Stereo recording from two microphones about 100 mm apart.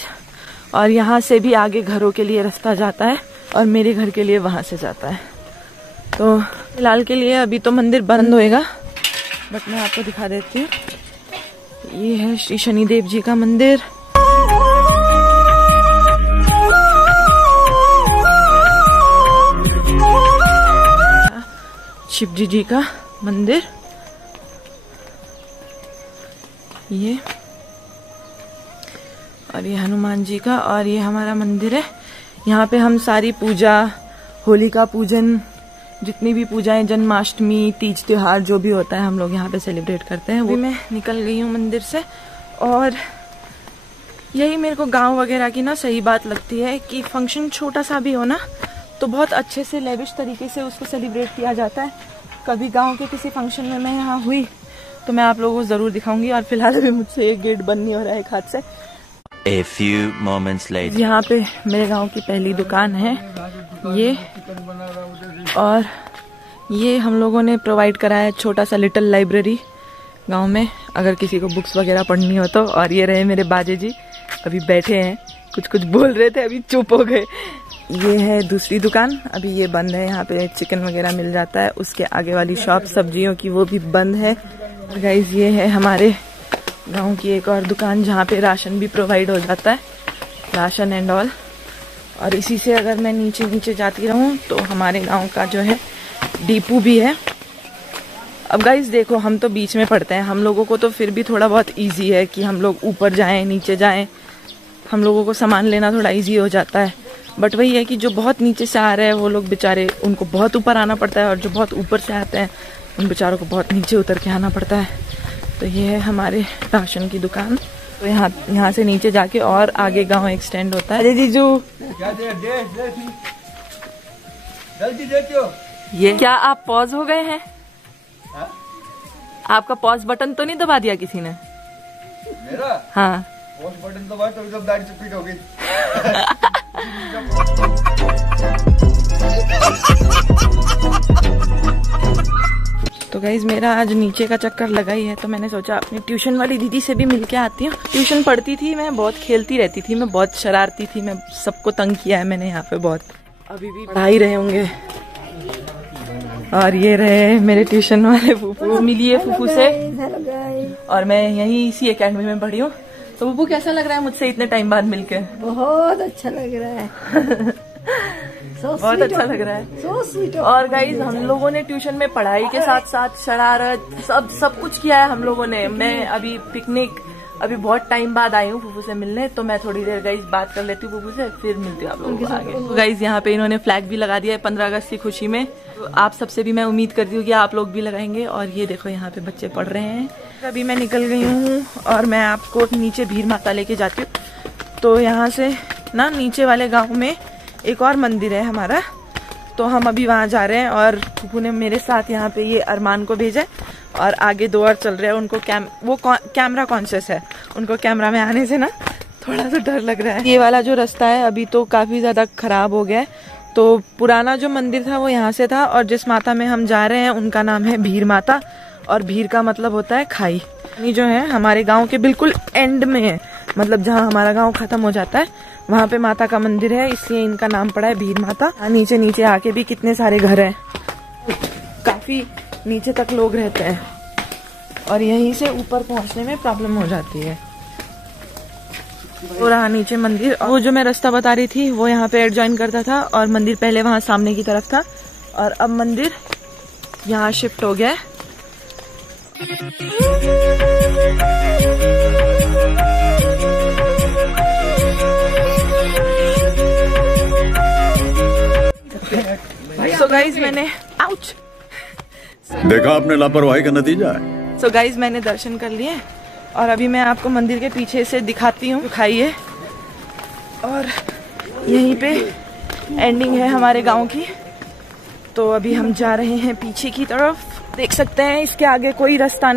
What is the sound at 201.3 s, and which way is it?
Speech, 15° right (ahead or behind).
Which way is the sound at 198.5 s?
Centre (ahead or behind).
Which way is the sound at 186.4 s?
Centre (ahead or behind).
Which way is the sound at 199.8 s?
Centre (ahead or behind).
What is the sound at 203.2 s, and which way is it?
Speech, 5° right (ahead or behind).